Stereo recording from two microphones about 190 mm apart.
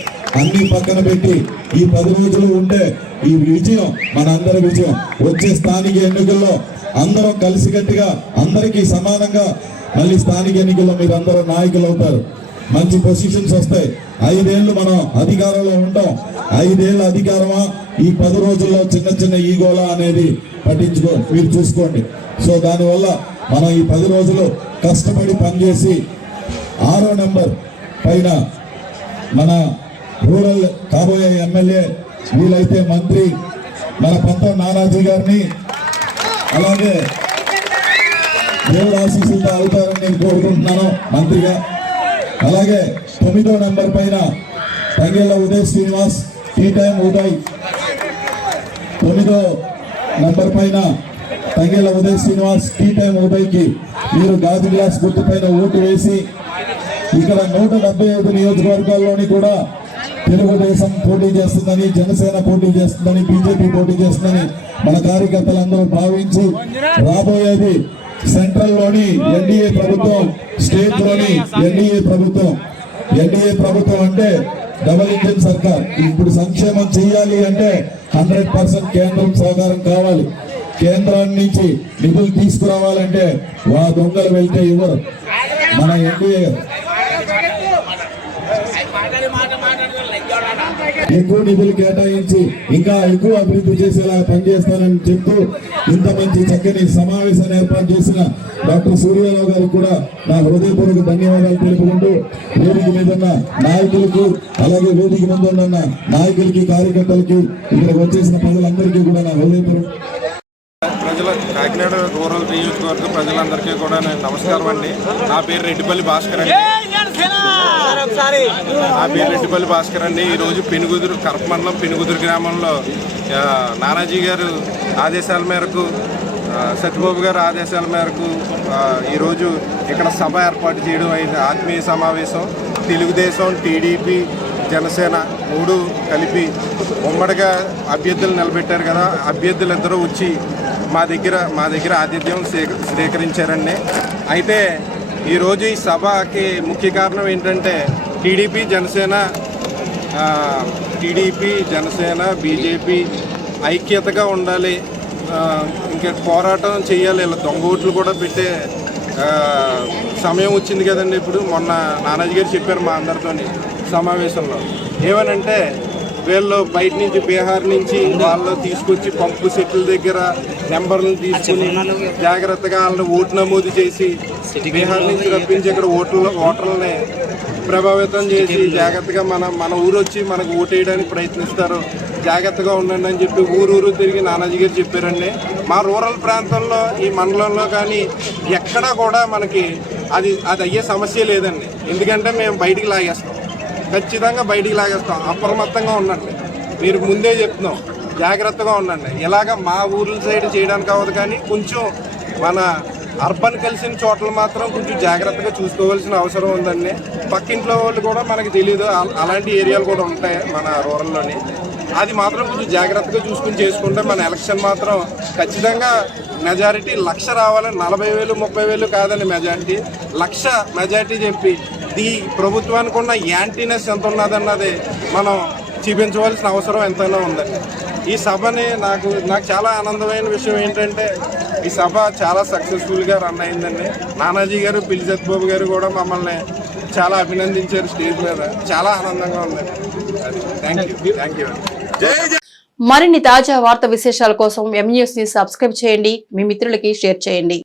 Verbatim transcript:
అన్ని పక్కన పెట్టి ఈ పది రోజులు ఉంటే ఈ విజయం మనందరి విజయం. వచ్చే స్థానిక ఎన్నికల్లో అందరం కలిసికట్టుగా అందరికీ సమానంగా మళ్ళీ స్థానిక ఎన్నికల్లో మీరు అందరూ నాయకులు అవుతారు, మంచి పొజిషన్స్ వస్తాయి. ఐదేళ్లు మనం అధికారంలో ఉంటాం. ఐదేళ్ల అధికారమా ఈ పది రోజుల్లో చిన్న చిన్న ఈగోలా అనేది పట్టించుకో మీరు చూసుకోండి. సో దానివల్ల మనం ఈ పది రోజులు కష్టపడి పనిచేసి ఆరో నెంబర్ పైన మన రూరల్ కాబోయే ఎమ్మెల్యే వీలైతే మంత్రి మన పంతం నానాజీ గారిని అలాగే దేవుడు ఆశీస్సులతో అవుతారని నేను కోరుకుంటున్నాను మంత్రిగా. అలాగే తొమ్మిదో నెంబర్ పైన తంగెళ్ళ ఉదయ్ శ్రీనివాస్ టీ టైం ఉదయ్ తొమ్మిదో నెంబర్ పైన తంగెళ్ళ ఉదయ్ శ్రీనివాస్ టీ టైం ఉదయ్కి మీరు గాజు గ్లాస్ గుర్తు పైన ఓటు వేసి ఇక్కడ నూట డెబ్బై ఐదు నియోజకవర్గాల్లోని కూడా తెలుగుదేశం పోటీ చేస్తుందని, జనసేన పోటీ చేస్తుందని, బీజేపీ పోటీ చేస్తుందని మన కార్యకర్తలందరూ భావించి రాబోయేది సెంట్రల్ లోని ఎన్డీఏ ప్రభుత్వం, స్టేట్ లోని ఎన్డీఏ ప్రభుత్వం. ఎన్డీఏ ప్రభుత్వం అంటే డబుల్ ఇంజిన్ సర్కార్. ఇప్పుడు సంక్షేమం చేయాలి అంటే హండ్రెడ్ పర్సెంట్ కేంద్రం సహకారం కావాలి. కేంద్రం నుంచి నిధులు తీసుకురావాలంటే వా దొంగలు వెళ్తే ఇవ్వరు. మన ఎన్డీఏ ఎక్కువ నిధులు కేటాయించి ఇంకా ఎక్కువ అభివృద్ధి చేసేలా పనిచేస్తానని చెప్తూ ఇంత మంచి చక్కని సమావేశాన్ని ఏర్పాటు చేసిన డాక్టర్ సూర్యారావు గారికి కూడా నా హృదయపూర్వక ధన్యవాదాలు తెలుపుకుంటూ వేదిక మీద ఉన్న నాయకులకు అలాగే వేదిక మీద ఉన్న నాయకులకి కార్యకర్తలకి ఇక్కడ వచ్చేసిన ప్రజలందరికీ కూడా నా హృదయపూర్వక ప్రజల కాకినాడ రూరల్ నియోజకవర్గ ప్రజలందరికీ కూడా నేను నమస్కారం అండి. నా పేరు రెడ్డిపల్లి భాస్కర్ అండి. నా పేరు రెడ్డిపల్లి భాస్కర్ అండి. ఈరోజు పెనుగుదురు కరప మండలం పెనుగుదురు గ్రామంలో నానాజీ గారు ఆదేశాల మేరకు, సత్యబాబు గారు ఆదేశాల మేరకు ఈరోజు ఇక్కడ సభ ఏర్పాటు చేయడం అయింది. ఆత్మీయ సమావేశం. తెలుగుదేశం, టీడీపీ, జనసేన మూడు కలిపి ఉమ్మడిగా అభ్యర్థులు నిలబెట్టారు కదా. అభ్యర్థులు ఇద్దరూ వచ్చి మా దగ్గర మా దగ్గర ఆతిథ్యం స్వీకరించారండి. అయితే ఈరోజు ఈ సభకి ముఖ్య కారణం ఏంటంటే TDP Janasena TDP Janasena BJP ఐక్యతగా ఉండాలి, ఇంకా పోరాటం చేయాలి. ఇలా దొంగ ఓట్లు కూడా పెట్టే సమయం వచ్చింది కదండి. ఇప్పుడు మొన్న నానాజీ గారు చెప్పారు మా అందరితోని సమావేశంలో ఏమనంటే వీళ్ళు బయట నుంచి బీహార్ నుంచి వాళ్ళు తీసుకొచ్చి పంపు సెట్ల దగ్గర నెంబర్లను తీసుకుని జాగ్రత్తగా వాళ్ళని ఓటు నమోదు చేసి బీహార్ నుంచి రప్పించి ఇక్కడ ఓట్ల ఓటర్లని ప్రభావితం చేసి జాగ్రత్తగా మన మన ఊరు వచ్చి మనకు ఓటు వేయడానికి ప్రయత్నిస్తారు, జాగ్రత్తగా ఉండండి అని చెప్పి ఊరు ఊరు తిరిగి నానాజీ గారు చెప్పారండి. మా రూరల్ ప్రాంతంలో ఈ మండలంలో కానీ ఎక్కడా కూడా మనకి అది అది అయ్యే సమస్య లేదండి. ఎందుకంటే మేము బయటికి లాగేస్తాం, ఖచ్చితంగా బయటికి లాగేస్తాం. అప్రమత్తంగా ఉండండి, మీరు ముందే చెప్తున్నాం, జాగ్రత్తగా ఉండండి. ఇలాగ మా ఊర్ల సైడ్ చేయడానికి అవ్వదు, కానీ కొంచెం మన అర్బన్ కలిసిన చోట్ల మాత్రం కొంచెం జాగ్రత్తగా చూసుకోవాల్సిన అవసరం ఉందండి. పక్కింట్లో వాళ్ళు కూడా మనకి తెలియదు, అలాంటి ఏరియాలు కూడా ఉంటాయి మన రూరల్లోని. అది మాత్రం కొంచెం జాగ్రత్తగా చూసుకుని చేసుకుంటే మన ఎలక్షన్ మాత్రం ఖచ్చితంగా మెజారిటీ లక్ష రావాలని, నలభై వేలు ముప్పై వేలు కాదండి మెజారిటీ, లక్ష మెజారిటీ చెప్పి ఈ ప్రభుత్వానికి ఉన్న యాంటీనెస్ ఎంత ఉన్నదన్నది మనం చూపించవలసిన అవసరం ఎంతైనా ఉందండి. ఈ సభని నాకు నాకు చాలా ఆనందమైన విషయం ఏంటంటే ఈ సభ చాలా సక్సెస్ఫుల్గా రన్ అయిందండి. నానాజీ గారు, పిల్లి సత్యబాబు గారు కూడా మమ్మల్ని చాలా అభినందించారు స్టేజ్ మీద. చాలా ఆనందంగా ఉందండి. థ్యాంక్ యూ థ్యాంక్ యూ మరిన్ని తాజా వార్త విశేషాల కోసం ఎం న్యూస్ ని సబ్స్క్రైబ్ చేయండి, మీ మిత్రులకి షేర్ చేయండి.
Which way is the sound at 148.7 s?
10° right (ahead or behind).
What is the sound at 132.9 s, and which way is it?
Speech, centre (ahead or behind).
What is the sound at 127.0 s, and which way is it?
Speech, 10° right (ahead or behind).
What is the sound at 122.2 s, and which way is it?
Speech, centre (ahead or behind).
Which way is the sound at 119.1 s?
5° right (ahead or behind).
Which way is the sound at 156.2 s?
Centre (ahead or behind).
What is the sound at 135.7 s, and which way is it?
Speech, centre (ahead or behind).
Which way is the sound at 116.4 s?
15° right (ahead or behind).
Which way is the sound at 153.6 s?
Centre (ahead or behind).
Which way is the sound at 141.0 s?
Centre (ahead or behind).